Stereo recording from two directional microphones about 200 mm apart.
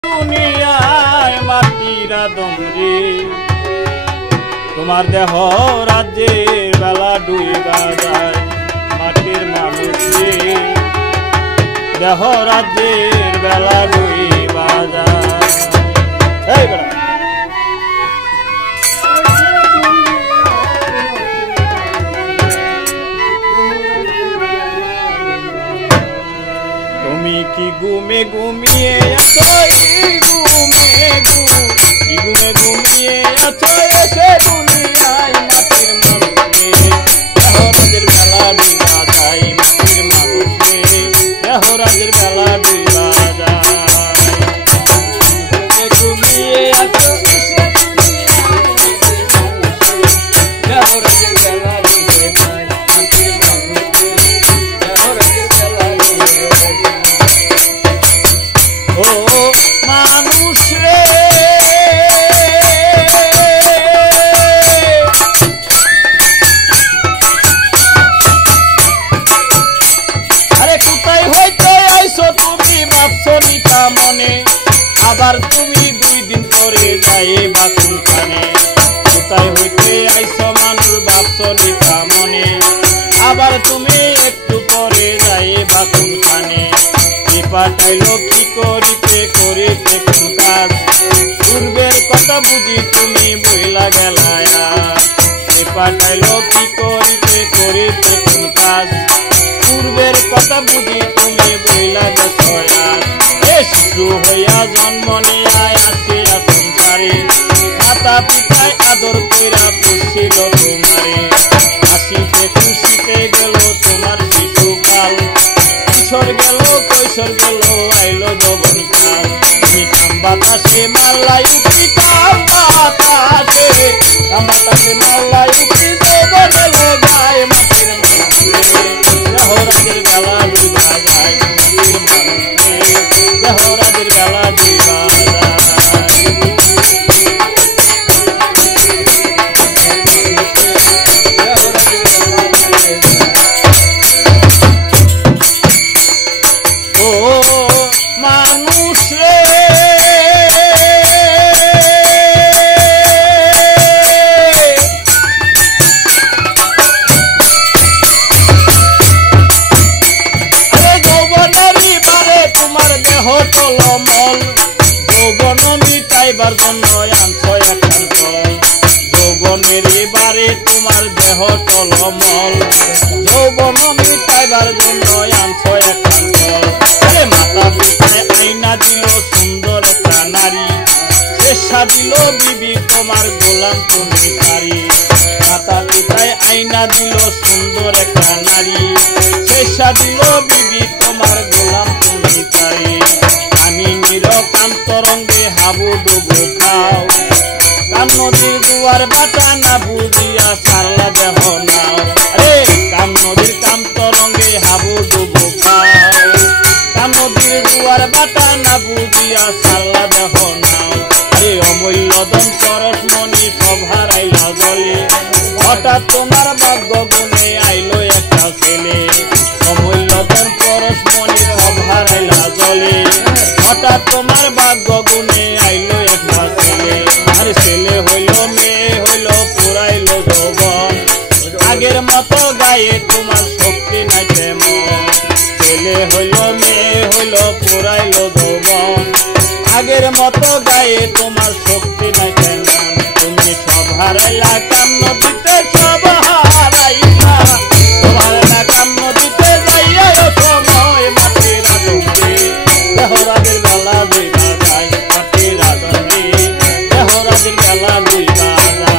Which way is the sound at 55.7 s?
Centre (ahead or behind).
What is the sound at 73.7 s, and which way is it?
Music, 20° left (ahead or behind).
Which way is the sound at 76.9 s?
20° left (ahead or behind).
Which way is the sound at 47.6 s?
Centre (ahead or behind).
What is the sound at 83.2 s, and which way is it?
Music, 20° left (ahead or behind).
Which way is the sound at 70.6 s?
20° left (ahead or behind).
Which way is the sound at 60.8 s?
20° left (ahead or behind).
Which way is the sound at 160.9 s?
20° left (ahead or behind).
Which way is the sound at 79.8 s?
20° left (ahead or behind).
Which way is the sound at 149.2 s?
20° left (ahead or behind).